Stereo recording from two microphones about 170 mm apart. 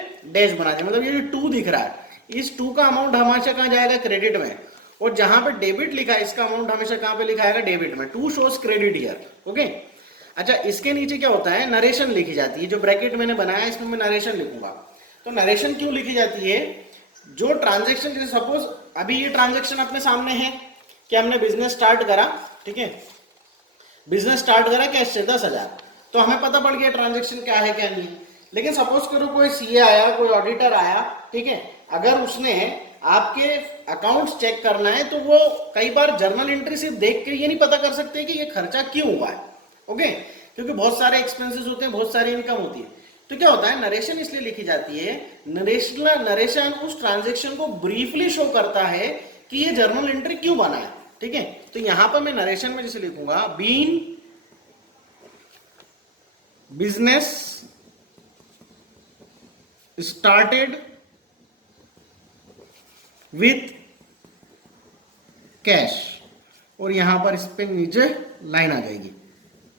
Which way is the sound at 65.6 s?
70° right (ahead or behind).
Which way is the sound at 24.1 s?
40° right (ahead or behind).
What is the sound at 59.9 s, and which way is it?
A man's voice, 70° right (ahead or behind).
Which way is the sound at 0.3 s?
60° right (ahead or behind).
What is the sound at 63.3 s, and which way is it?
A man's voice, 70° right (ahead or behind).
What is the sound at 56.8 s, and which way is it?
Speech, 70° right (ahead or behind).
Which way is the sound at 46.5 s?
55° right (ahead or behind).